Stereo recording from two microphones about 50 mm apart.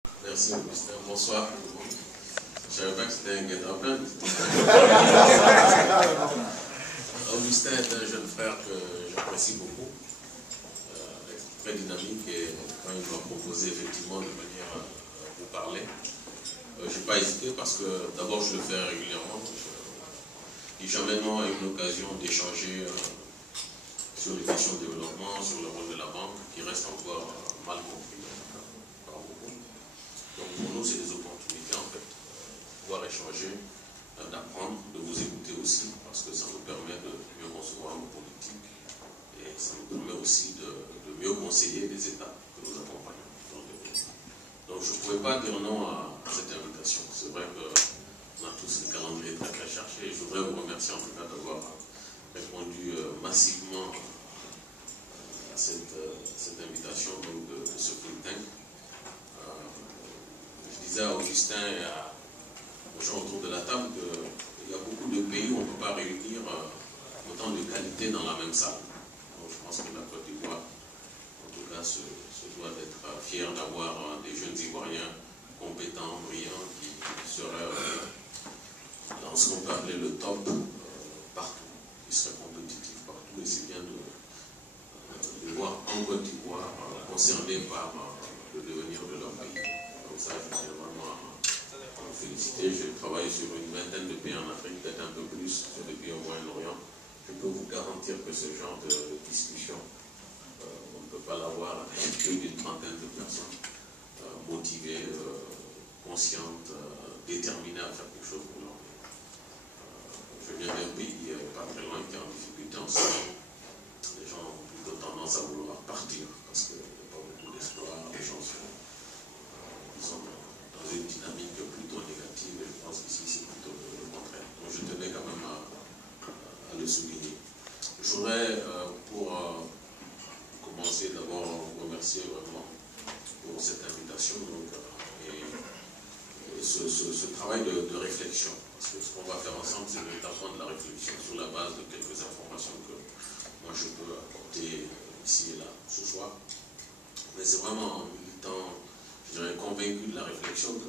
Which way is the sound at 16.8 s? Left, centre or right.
Centre.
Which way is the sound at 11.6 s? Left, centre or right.
Centre.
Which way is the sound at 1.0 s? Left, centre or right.
Centre.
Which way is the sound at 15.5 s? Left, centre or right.
Centre.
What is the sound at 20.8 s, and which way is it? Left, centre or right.
A man's voice, centre.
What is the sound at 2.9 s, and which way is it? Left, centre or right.
A man's voice, centre.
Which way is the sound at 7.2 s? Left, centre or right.
Left.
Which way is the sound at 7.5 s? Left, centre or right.
Centre.